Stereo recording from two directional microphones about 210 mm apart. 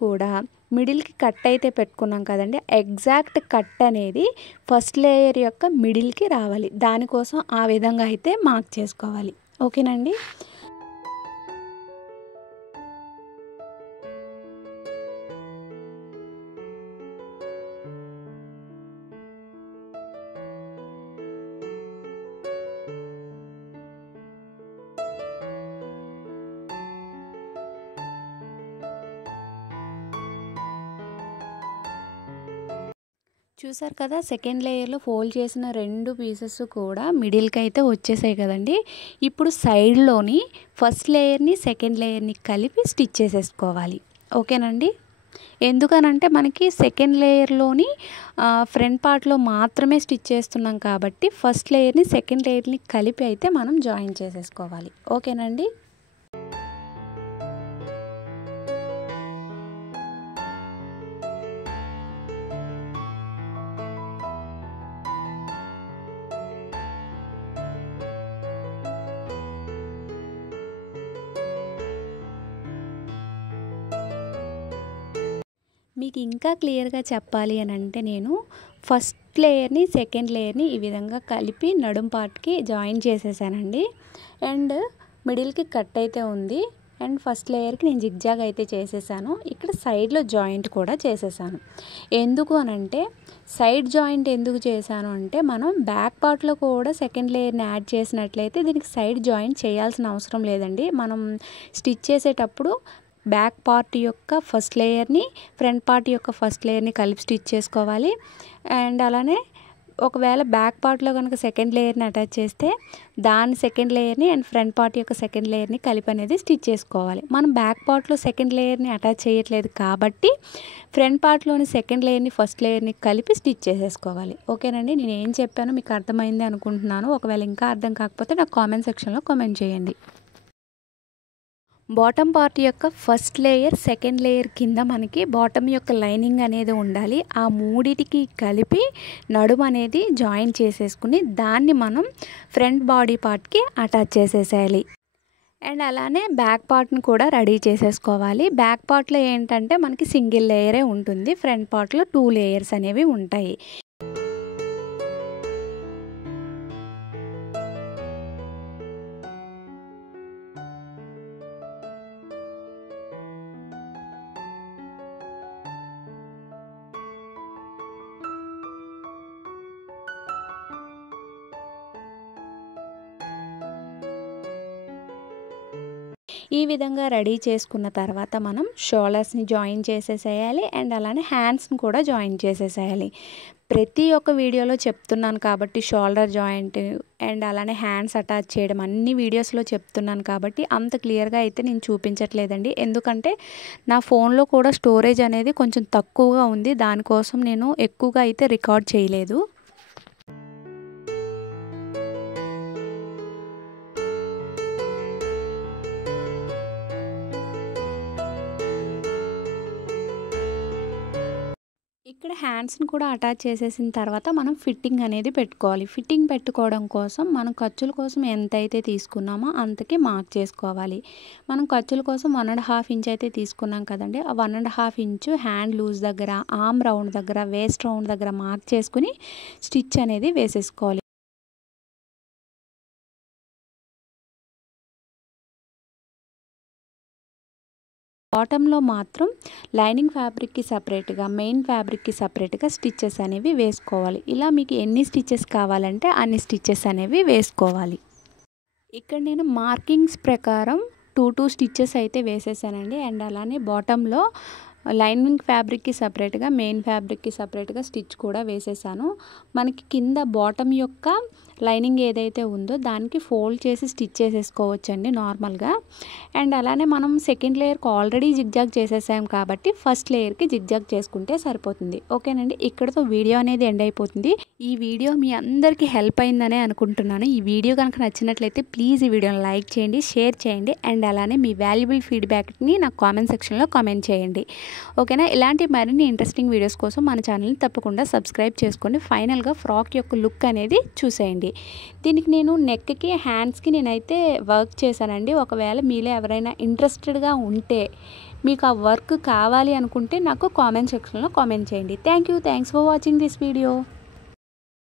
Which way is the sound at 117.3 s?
35° left (ahead or behind).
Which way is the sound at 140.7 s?
45° left (ahead or behind).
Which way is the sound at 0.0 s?
35° left (ahead or behind).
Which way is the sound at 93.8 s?
25° left (ahead or behind).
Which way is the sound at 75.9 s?
30° left (ahead or behind).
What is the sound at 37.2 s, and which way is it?
A woman's voice, 40° left (ahead or behind).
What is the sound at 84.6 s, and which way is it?
A woman's voice, 15° left (ahead or behind).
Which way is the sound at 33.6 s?
35° left (ahead or behind).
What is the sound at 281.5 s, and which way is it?
A woman's voice, 45° left (ahead or behind).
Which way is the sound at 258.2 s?
25° left (ahead or behind).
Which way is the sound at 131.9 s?
45° left (ahead or behind).